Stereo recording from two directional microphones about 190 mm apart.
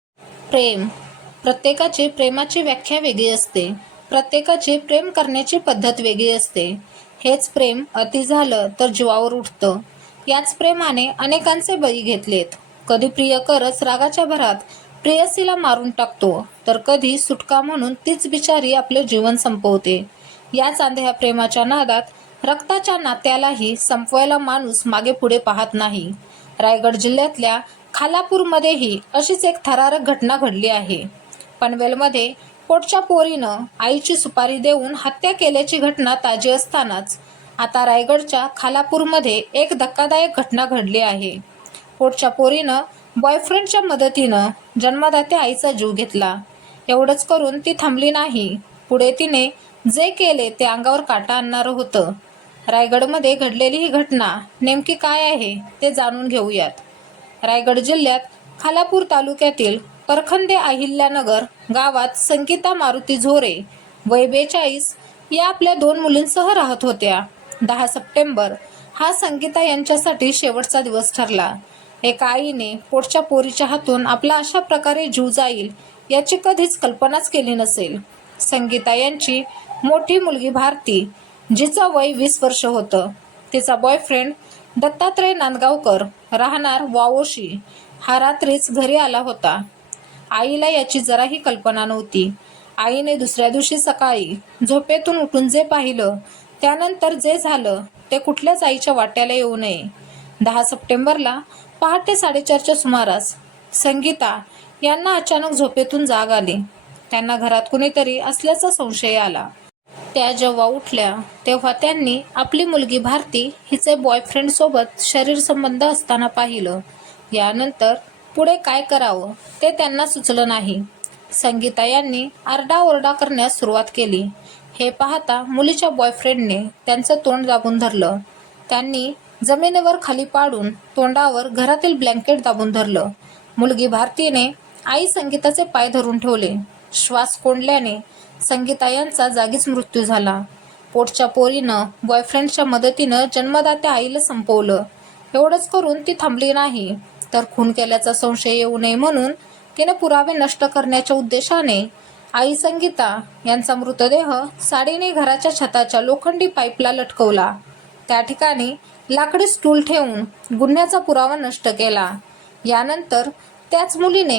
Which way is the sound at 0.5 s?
25° right (ahead or behind).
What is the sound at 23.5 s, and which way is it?
Speech, 25° right (ahead or behind).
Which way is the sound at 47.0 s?
25° right (ahead or behind).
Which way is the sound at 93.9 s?
25° right (ahead or behind).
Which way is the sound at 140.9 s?
20° right (ahead or behind).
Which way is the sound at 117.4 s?
30° right (ahead or behind).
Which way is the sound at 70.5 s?
25° right (ahead or behind).